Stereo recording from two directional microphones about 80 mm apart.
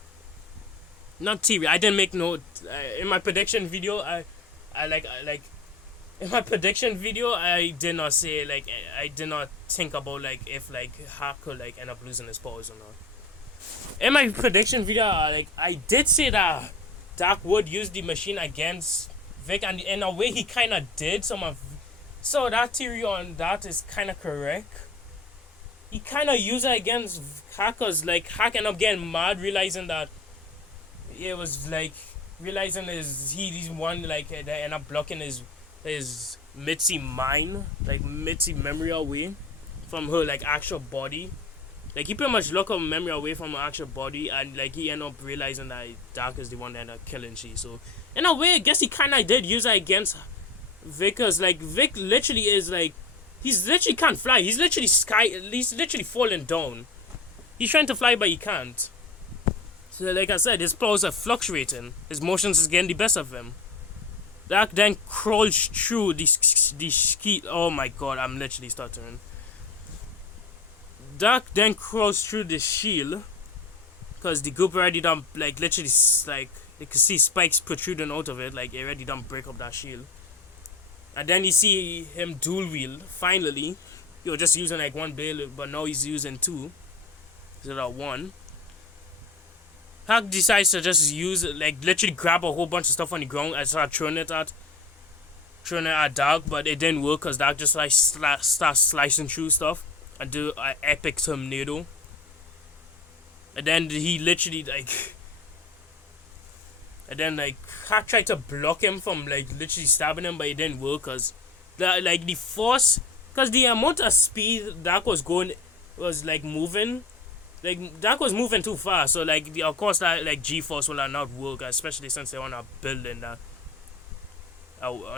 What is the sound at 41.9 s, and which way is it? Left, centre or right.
Speech, left.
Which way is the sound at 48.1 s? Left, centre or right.
Left.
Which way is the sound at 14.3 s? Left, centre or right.
Right.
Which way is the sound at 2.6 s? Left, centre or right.
Left.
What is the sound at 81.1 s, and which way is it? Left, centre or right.
Speech, left.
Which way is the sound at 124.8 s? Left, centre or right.
Centre.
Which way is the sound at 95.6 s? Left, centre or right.
Centre.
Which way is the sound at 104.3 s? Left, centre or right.
Centre.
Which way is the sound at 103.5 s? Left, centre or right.
Centre.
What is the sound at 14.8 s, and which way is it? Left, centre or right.
Speech, right.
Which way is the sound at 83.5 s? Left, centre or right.
Left.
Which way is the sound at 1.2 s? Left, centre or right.
Centre.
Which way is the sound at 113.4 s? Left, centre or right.
Left.